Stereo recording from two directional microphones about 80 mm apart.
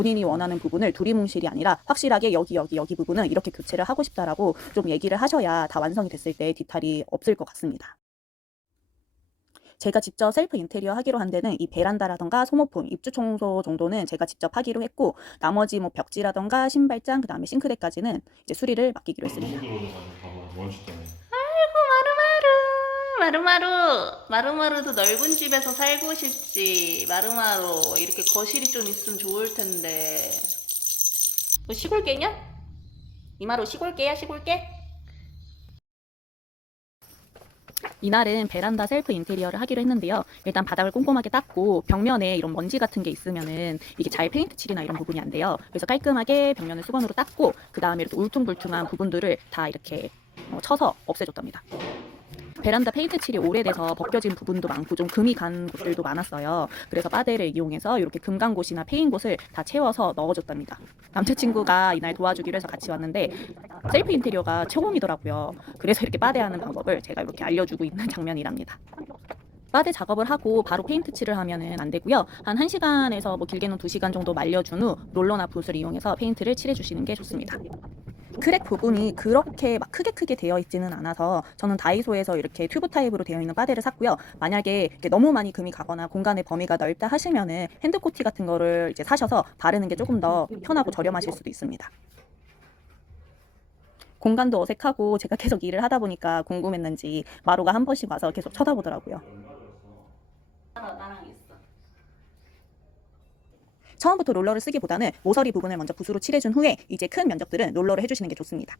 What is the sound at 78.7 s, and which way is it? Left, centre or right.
Speech, left.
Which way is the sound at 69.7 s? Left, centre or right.
Left.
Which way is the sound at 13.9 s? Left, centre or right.
Left.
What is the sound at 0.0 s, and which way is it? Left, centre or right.
Speech, left.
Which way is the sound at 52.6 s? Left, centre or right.
Left.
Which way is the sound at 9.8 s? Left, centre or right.
Left.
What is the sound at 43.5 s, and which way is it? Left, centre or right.
Speech, left.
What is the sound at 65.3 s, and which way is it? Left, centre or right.
Speech, left.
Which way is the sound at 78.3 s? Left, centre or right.
Left.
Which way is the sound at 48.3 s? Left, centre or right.
Left.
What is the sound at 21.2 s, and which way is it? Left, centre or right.
Music, centre.